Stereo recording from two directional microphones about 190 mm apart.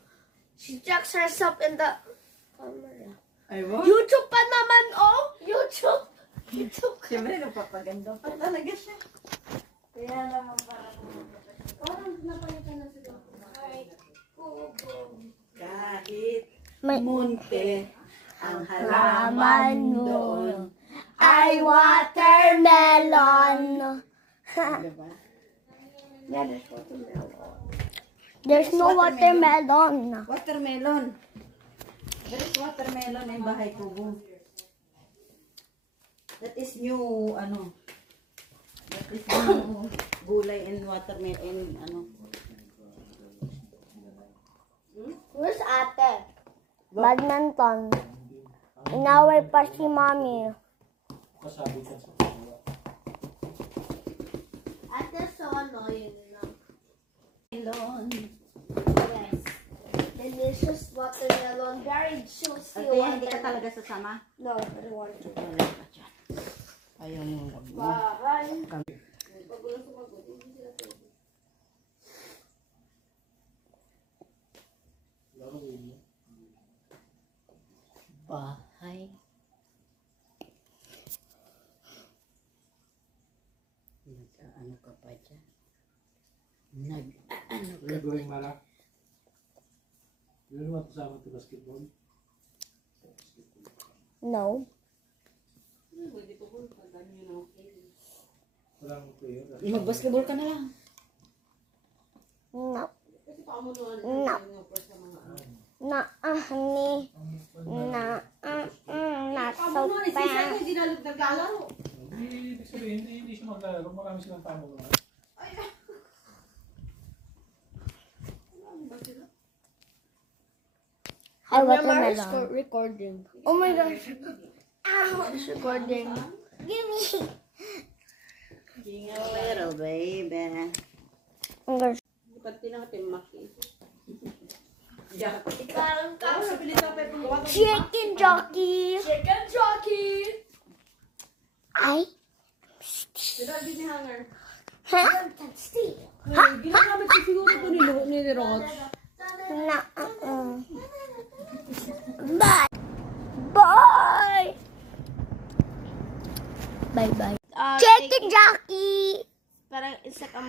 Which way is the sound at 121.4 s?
20° left (ahead or behind).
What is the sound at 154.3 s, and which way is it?
A child's voice, 30° left (ahead or behind).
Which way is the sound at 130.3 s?
15° right (ahead or behind).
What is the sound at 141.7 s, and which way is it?
A child's voice, 15° left (ahead or behind).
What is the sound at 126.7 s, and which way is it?
A child's voice, 40° right (ahead or behind).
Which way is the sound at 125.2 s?
5° right (ahead or behind).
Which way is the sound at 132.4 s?
15° right (ahead or behind).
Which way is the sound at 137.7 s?
10° right (ahead or behind).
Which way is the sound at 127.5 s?
45° right (ahead or behind).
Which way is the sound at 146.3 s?
10° left (ahead or behind).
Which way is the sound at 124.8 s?
25° right (ahead or behind).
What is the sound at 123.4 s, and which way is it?
A woman's voice, 45° right (ahead or behind).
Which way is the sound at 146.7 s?
20° left (ahead or behind).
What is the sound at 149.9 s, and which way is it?
Speech, 15° left (ahead or behind).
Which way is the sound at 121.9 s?
30° left (ahead or behind).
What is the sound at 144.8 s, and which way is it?
A child's voice, 20° left (ahead or behind).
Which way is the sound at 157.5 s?
5° left (ahead or behind).